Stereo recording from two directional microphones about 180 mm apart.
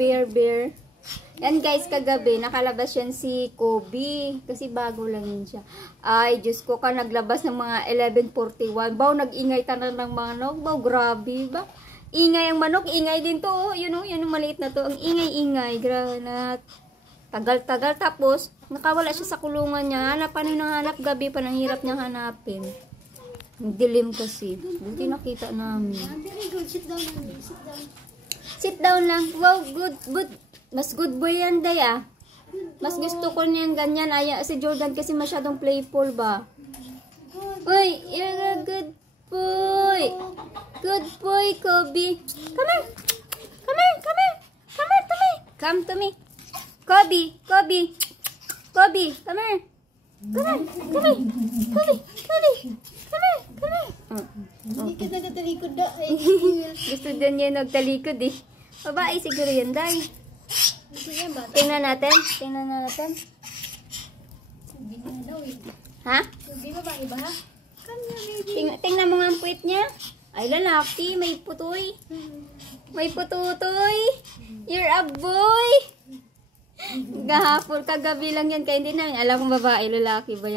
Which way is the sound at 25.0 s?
15° right (ahead or behind).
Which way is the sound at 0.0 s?
20° right (ahead or behind).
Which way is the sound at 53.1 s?
20° right (ahead or behind).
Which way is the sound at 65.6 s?
15° right (ahead or behind).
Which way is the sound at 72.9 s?
15° right (ahead or behind).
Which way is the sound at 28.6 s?
15° right (ahead or behind).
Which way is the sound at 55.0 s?
30° left (ahead or behind).